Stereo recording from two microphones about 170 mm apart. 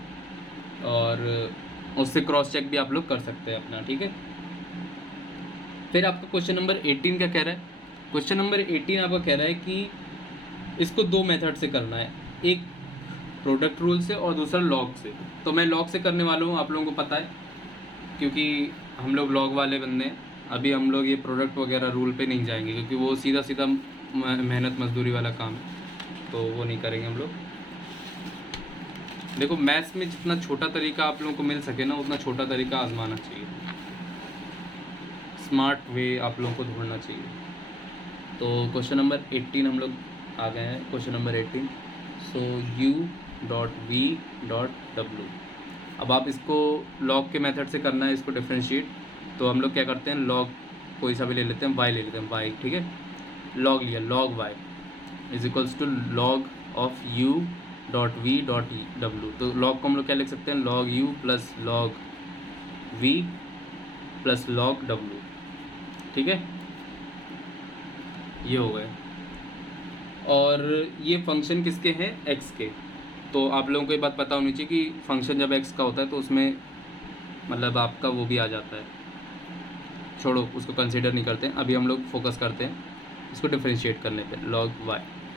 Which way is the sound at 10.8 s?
35° left (ahead or behind).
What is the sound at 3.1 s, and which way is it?
A man's voice, 30° left (ahead or behind).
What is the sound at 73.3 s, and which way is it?
A man's voice, 5° left (ahead or behind).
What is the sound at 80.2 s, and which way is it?
A man's voice, 15° left (ahead or behind).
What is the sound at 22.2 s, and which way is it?
Speech, centre (ahead or behind).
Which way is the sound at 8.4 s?
25° left (ahead or behind).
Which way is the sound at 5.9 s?
30° left (ahead or behind).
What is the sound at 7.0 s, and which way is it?
A man's voice, 15° left (ahead or behind).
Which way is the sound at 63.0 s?
15° left (ahead or behind).